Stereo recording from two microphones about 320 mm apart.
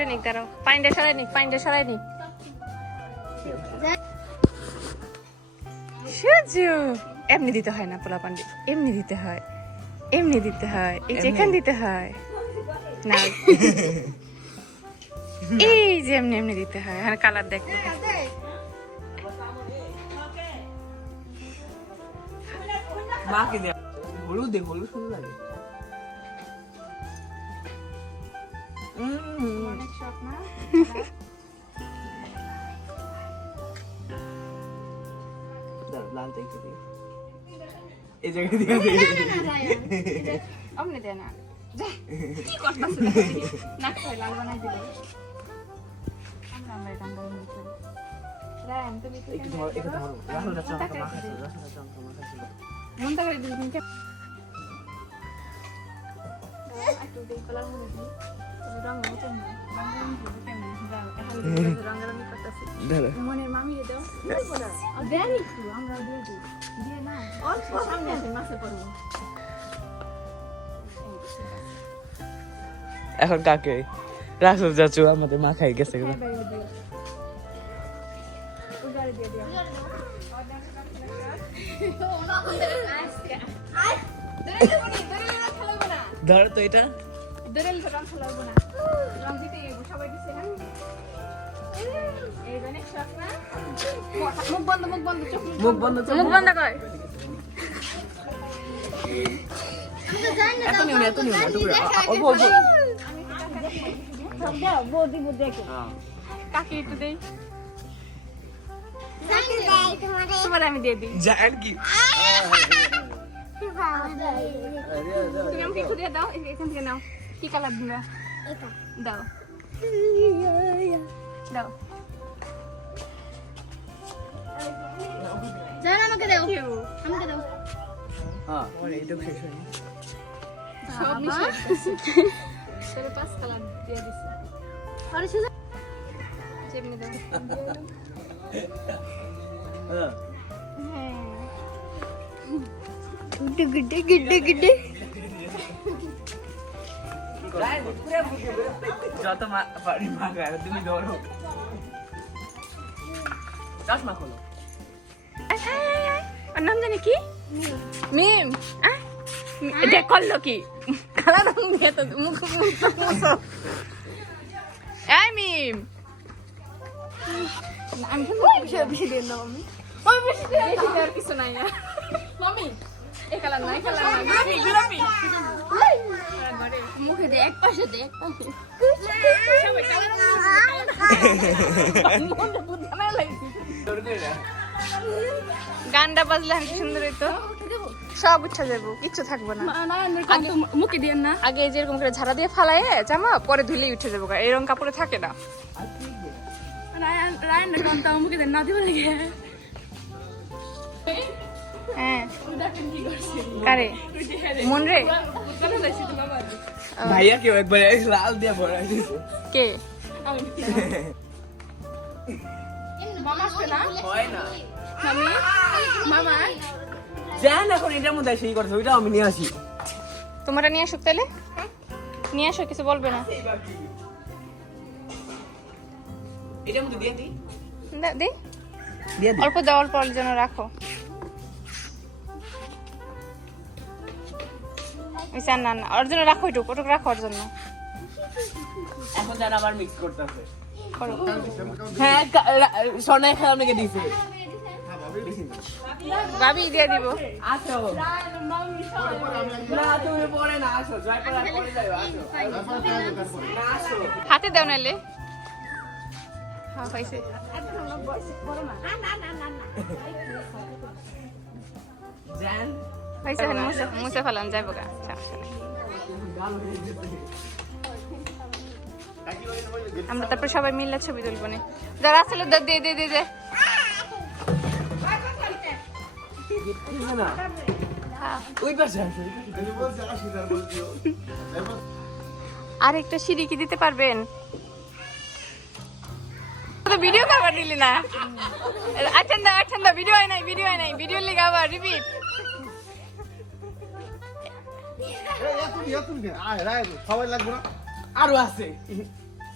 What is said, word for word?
নিক দাঁড়াও, পানিটা সরাই নিক, পানিটা সরাই নিক। সুজু এমনি দিতে হয় না, পোলা পান্ডি এমনি দিতে হয়, এমনি দিতে হয়, এই যে এখান দিতে হয় না, এই যে এমনি এমনি দিতে হয়। আর কালার দেখো, মাকে দে হলুদ, দে হলুদ সুন্দর লাগে। অনেক শখ না লাল দেখতে দে, এই জায়গা দিয়ে দে, আমনে দে না, যা কি করতাছ না, কই লাল বানাই দিল। আমরা আমরা এটা বন্ধ করি রাম, তুমি কি একটু ধরো, একটু ধরো, রাসুলটা চমকা মাখাছে, রাসুলটা চমকা মাখাছে, মনটা করে দিন কে একটু দেই কালার মনে দিই, রং মতো না, রং রং দিতে না, দাও এখন রং রং করতেছি, মনের মামি রে দাও, বলা আর দেন একটু, আমরা দিয়ে দিই, দিয়ে না অল্প সামনে আছে, মাছে পড়ব। এখন কাকে রাসুল চাচু আমাদের মা খাই গেছে, ওই গাড়ি দিয়ে দিও, আর দেখো ও না আজকে আই ধরে দেব নি, ধরে না খেলবো না, ধর তো এটা ধরে নিতে রং খেলবো না, রং দিতে সবাই দিছে না, এই অনেক শখ না, মুখ বন্ধ, মুখ বন্ধ, চোখ মুখ বন্ধ, মুখ বন্ধ কর, আমি জানি না, এত নিও না, এত নিও না, টুকরা অল্প অল্প, আমি সব দাও, বডি বডি দেখো, কাকি একটু দেই, কাকি দেই তোমারে, তোমারে আমি দিয়ে দিই, জান কি তুমি আমাকে একটু দিয়ে দাও, এখান থেকে নাও, কি কালার দিবা এটা দাও, দাও জান আমাকে দাও, আমাকে দাও, হ্যাঁ ওরে এটা শেষ হয়নি, সব মিশে সেরে পাঁচ কালার দিয়ে দিছি, আরে সুজা চেমনে দাও, হ্যাঁ হ্যাঁ গুড গুড গুড গুড, যত পারি মাখা তুমি ধরো, চশমা খোলো, ওর নাম জানি কি, মিম, দেখ করলো কি কালা রং দিয়ে তো মুখ মুছো, এই মিম আমি বেশি বেশি দিয়ে দাও, আমি আমি বেশি বেশি দেওয়ার কিছু নাই, মামি এই কালার নাই, কালার নাই, গোলাপি গোলাপি, মুখে দে, এক পাশে দে, এক পাশে সবাই কালার নাই, মনে বুদ্ধি না লাগছে, গানটা বাজলে কি সুন্দর হইতো, সব উচ্ছা যাবো, কিচ্ছু থাকবো না, মুখে দিয়ে না, আগে যেরকম করে ঝাড়া দিয়ে ফালায় জামা, পরে ধুলেই উঠে যাবো, এরকম কাপড়ে থাকে না, মুখে দেন না দিব লাগে, হ্যাঁ কারে মন রে ভাইয়া কেউ একবার লাল দিয়ে ভরাই দিছে, কে আমি মামা আসবে না, হয় না মামি, মামা জান এখন এটার মধ্যে সেই করছে, ওইটা আমি নিয়ে আসি, তোমরা নিয়ে আসো, তাহলে নিয়ে আসো, কিছু বলবে না, এটার মধ্যে দিয়ে দিই, দে দিয়ে দিই, অল্প দাও, অল্প যেন রাখো, না না না ওর জন্য রাখো, একটু ওটুক রাখো ওর জন্য, এখন জান আবার মিক্স করতে হবে, হ্যাঁ সোনাই খাওয়া আমাকে দিছে, ভাবি দিয়ে দিব, আসো না তুমি পরে না, আসো জয় পরে পরে যাও, আসো না আসো, হাতে দাও নালে, হ্যাঁ হইছে, না না না না না জান হইছে, মুছে মুছে ফেলান যাইবো গা, আমরা তারপর সবাই মিলে ছবি তুলবো না, যারা আসলে দিয়ে দিয়ে দিয়ে দে, আর একটা সিঁড়ি কি দিতে পারবেন, ভিডিও করবার দিলি না, আচ্ছা দা আচ্ছা দা ভিডিও হয় নাই, ভিডিও হয় নাই, ভিডিও লিখা আবার রিপিট, সবাই লাগবে না, আরো আছে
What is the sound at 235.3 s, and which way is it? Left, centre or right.
A woman's voice, centre.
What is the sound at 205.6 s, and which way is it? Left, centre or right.
A woman's voice, left.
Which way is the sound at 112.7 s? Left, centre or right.
Centre.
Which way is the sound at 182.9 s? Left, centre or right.
Centre.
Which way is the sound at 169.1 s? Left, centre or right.
Centre.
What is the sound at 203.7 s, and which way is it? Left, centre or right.
A woman's voice, centre.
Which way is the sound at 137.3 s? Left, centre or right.
Right.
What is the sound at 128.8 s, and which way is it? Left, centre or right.
Speech, left.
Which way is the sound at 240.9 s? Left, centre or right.
Centre.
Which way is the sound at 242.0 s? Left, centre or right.
Centre.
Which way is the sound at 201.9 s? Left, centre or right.
Centre.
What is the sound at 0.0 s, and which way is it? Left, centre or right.
A woman's voice, centre.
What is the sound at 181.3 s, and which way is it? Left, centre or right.
Speech, centre.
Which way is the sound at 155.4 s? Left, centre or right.
Centre.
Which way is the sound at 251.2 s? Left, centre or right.
Left.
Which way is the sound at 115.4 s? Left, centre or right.
Centre.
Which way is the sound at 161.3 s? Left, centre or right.
Centre.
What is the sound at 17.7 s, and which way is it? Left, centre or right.
A child's voice, right.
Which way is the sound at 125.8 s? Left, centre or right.
Left.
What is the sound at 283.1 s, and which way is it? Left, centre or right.
A woman's voice, centre.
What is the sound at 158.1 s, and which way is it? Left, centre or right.
Speech, centre.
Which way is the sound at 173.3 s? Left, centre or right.
Centre.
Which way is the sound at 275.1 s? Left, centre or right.
Left.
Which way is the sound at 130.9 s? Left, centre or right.
Right.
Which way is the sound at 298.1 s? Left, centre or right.
Centre.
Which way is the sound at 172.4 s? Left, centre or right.
Centre.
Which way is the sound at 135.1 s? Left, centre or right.
Centre.